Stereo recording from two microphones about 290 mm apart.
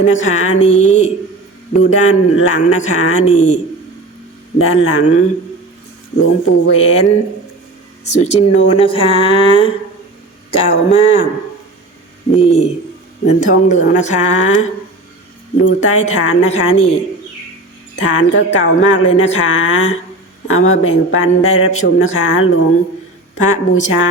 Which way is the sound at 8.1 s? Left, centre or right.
Left.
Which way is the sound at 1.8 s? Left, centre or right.
Left.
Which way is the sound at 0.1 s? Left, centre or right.
Left.